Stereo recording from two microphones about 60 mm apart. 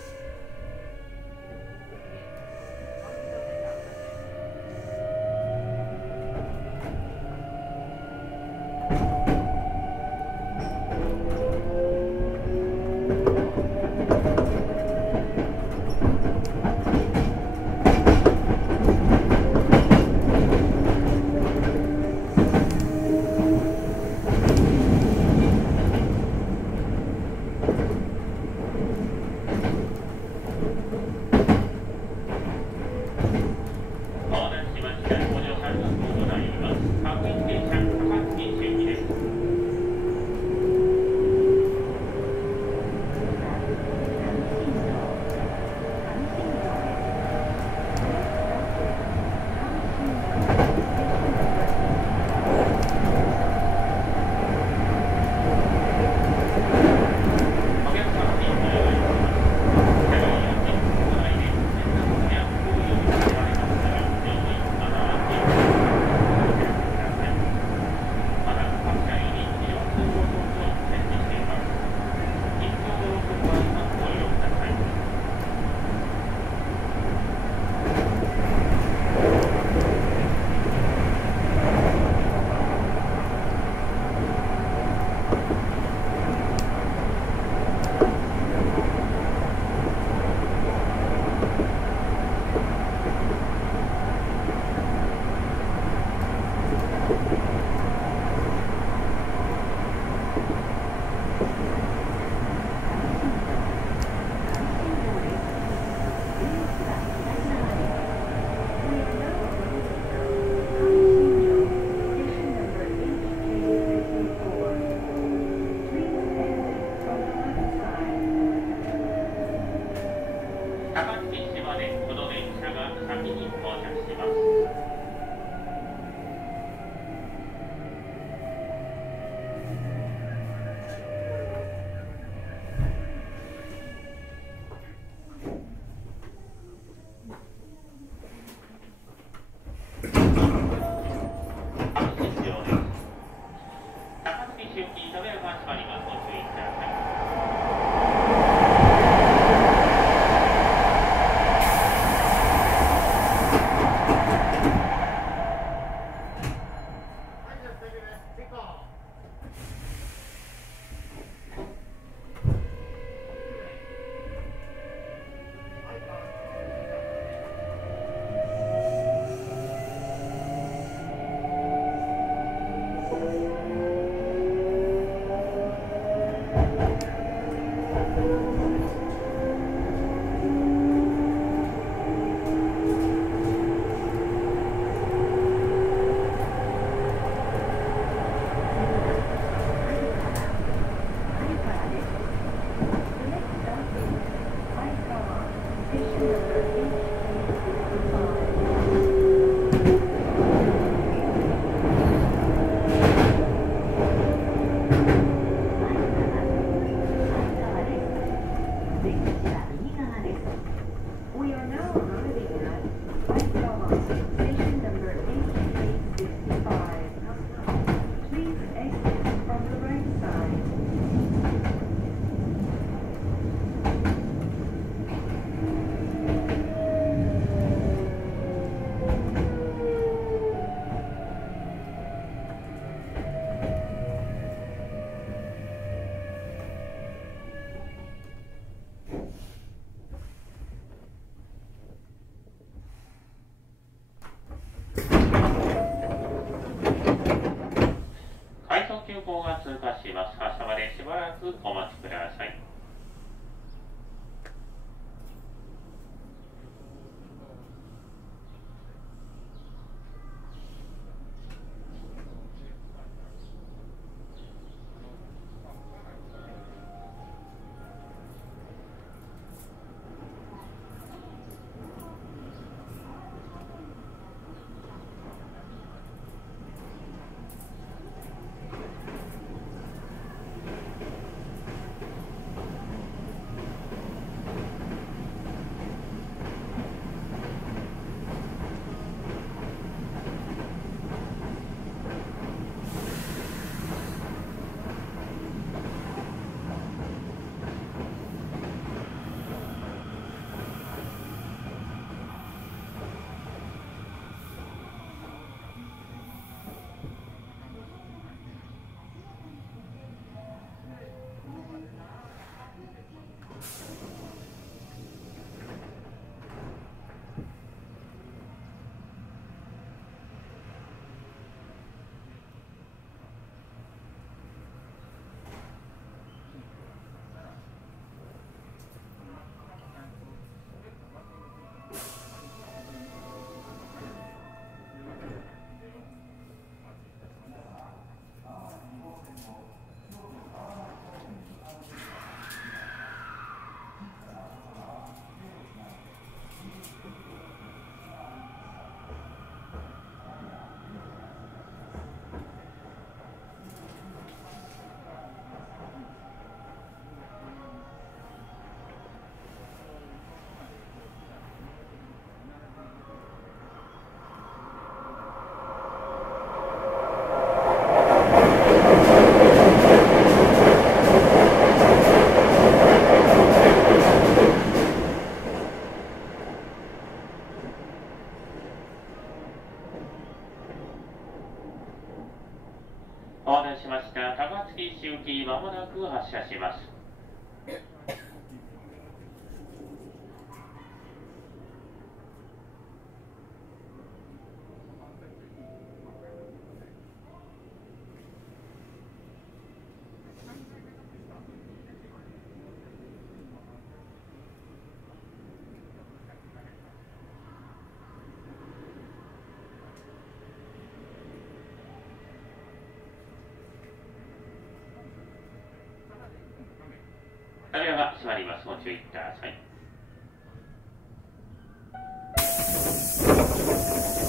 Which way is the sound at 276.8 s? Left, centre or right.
Right.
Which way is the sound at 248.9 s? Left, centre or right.
Right.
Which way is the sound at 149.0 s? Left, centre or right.
Right.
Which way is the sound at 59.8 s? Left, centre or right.
Centre.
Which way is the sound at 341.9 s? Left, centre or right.
Right.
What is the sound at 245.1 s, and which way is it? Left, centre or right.
Door, centre.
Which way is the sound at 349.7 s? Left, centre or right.
Right.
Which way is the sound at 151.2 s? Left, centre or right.
Centre.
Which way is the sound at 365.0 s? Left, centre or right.
Right.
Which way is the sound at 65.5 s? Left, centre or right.
Centre.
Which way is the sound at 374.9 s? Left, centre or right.
Right.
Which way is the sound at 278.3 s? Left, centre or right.
Right.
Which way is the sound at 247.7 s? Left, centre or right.
Centre.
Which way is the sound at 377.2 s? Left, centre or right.
Right.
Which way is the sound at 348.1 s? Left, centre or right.
Right.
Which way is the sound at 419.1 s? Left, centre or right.
Centre.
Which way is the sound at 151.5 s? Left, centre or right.
Right.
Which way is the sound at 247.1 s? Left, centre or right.
Right.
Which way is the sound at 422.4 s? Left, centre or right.
Left.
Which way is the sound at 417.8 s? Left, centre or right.
Right.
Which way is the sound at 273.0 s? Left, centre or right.
Right.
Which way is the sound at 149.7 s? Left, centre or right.
Right.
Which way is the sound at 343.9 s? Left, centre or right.
Right.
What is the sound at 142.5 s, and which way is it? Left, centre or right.
Train, right.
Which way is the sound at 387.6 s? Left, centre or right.
Right.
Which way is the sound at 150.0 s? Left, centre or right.
Right.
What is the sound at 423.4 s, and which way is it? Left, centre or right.
Train, right.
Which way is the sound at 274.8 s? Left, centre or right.
Right.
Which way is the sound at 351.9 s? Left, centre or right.
Right.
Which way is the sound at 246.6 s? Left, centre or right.
Centre.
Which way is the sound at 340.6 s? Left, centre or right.
Right.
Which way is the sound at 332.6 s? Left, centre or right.
Right.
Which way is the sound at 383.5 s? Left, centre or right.
Centre.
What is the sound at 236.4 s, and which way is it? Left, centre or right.
Music, right.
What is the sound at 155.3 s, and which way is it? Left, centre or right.
Train, right.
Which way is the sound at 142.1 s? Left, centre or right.
Right.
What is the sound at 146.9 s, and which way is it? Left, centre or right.
Train, right.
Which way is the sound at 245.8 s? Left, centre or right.
Right.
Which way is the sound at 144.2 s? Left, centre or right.
Right.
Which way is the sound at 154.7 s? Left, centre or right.
Right.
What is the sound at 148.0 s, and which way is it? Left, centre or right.
Vehicle, right.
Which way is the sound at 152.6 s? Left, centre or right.
Right.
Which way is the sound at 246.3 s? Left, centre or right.
Right.